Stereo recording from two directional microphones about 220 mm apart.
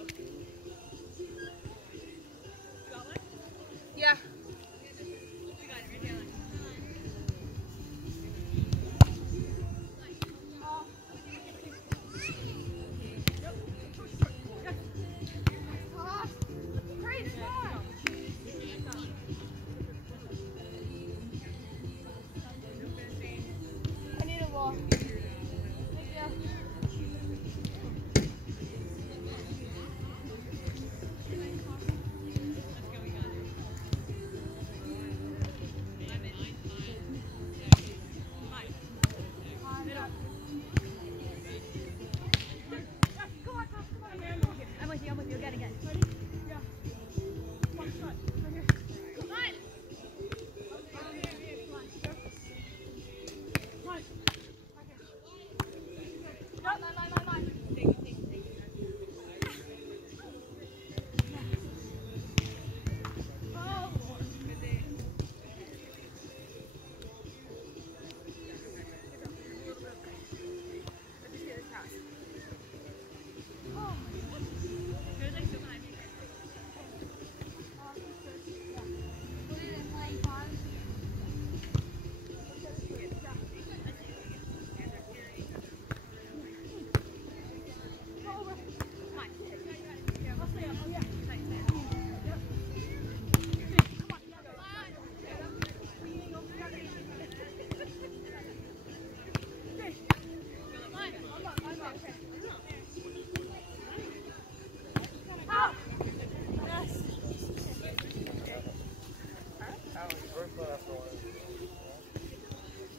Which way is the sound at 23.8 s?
30° right (ahead or behind).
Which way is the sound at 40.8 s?
5° right (ahead or behind).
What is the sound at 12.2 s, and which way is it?
Children playing, 45° right (ahead or behind).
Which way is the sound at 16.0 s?
5° right (ahead or behind).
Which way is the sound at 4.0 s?
45° right (ahead or behind).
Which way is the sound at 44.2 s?
Centre (ahead or behind).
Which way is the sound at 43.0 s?
Centre (ahead or behind).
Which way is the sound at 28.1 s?
40° left (ahead or behind).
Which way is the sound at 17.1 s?
5° right (ahead or behind).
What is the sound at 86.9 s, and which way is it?
Basketball bounce, 15° right (ahead or behind).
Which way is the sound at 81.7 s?
30° right (ahead or behind).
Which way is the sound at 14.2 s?
10° right (ahead or behind).